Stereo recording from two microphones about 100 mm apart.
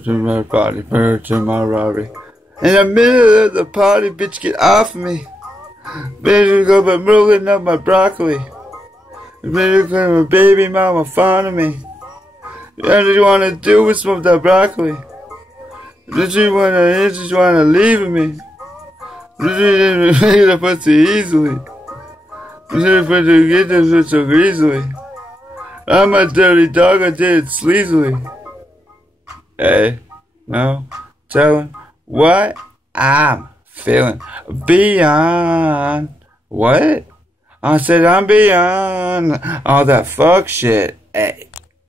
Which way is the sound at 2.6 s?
10° right (ahead or behind).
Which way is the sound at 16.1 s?
5° right (ahead or behind).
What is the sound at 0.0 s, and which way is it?
Music, 15° right (ahead or behind).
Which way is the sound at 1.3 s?
20° right (ahead or behind).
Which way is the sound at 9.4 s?
5° right (ahead or behind).